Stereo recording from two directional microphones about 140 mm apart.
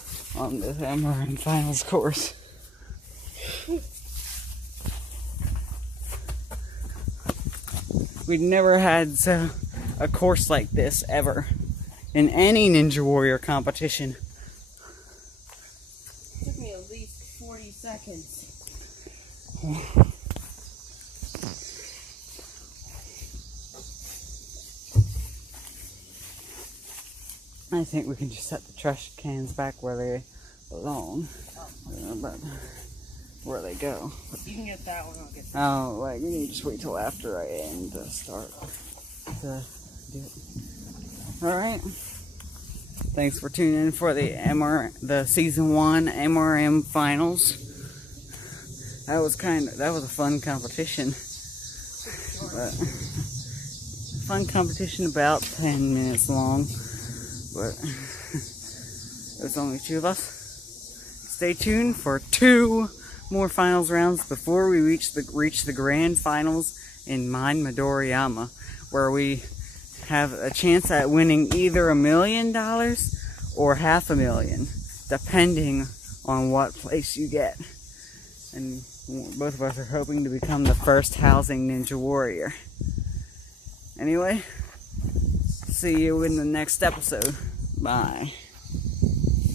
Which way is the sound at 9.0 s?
20° left (ahead or behind).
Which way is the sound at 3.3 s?
55° right (ahead or behind).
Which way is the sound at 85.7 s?
20° left (ahead or behind).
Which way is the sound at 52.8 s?
10° left (ahead or behind).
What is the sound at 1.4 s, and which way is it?
Speech, 25° left (ahead or behind).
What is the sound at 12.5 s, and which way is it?
Speech, 10° left (ahead or behind).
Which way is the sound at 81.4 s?
10° left (ahead or behind).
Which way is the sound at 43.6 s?
20° left (ahead or behind).